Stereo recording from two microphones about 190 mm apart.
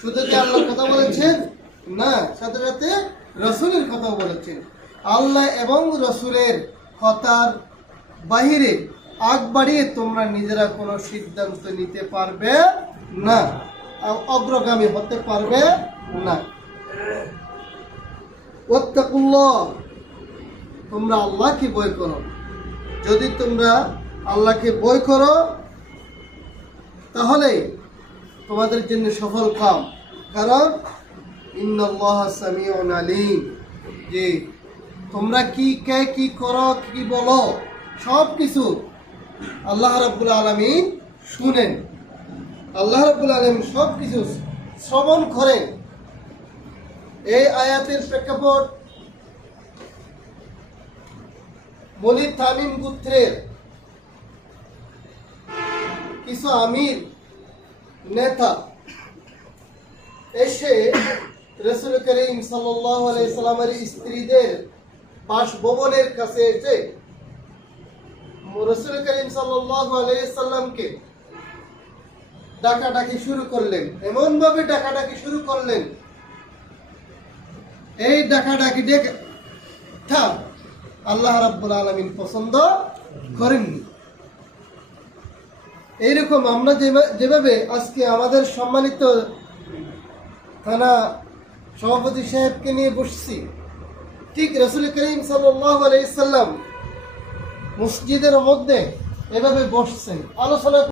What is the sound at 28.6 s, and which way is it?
A man's voice, 10° right (ahead or behind).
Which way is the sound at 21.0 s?
5° right (ahead or behind).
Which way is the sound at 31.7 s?
20° right (ahead or behind).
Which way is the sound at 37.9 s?
15° left (ahead or behind).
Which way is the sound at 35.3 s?
5° left (ahead or behind).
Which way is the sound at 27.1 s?
Centre (ahead or behind).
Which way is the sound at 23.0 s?
Centre (ahead or behind).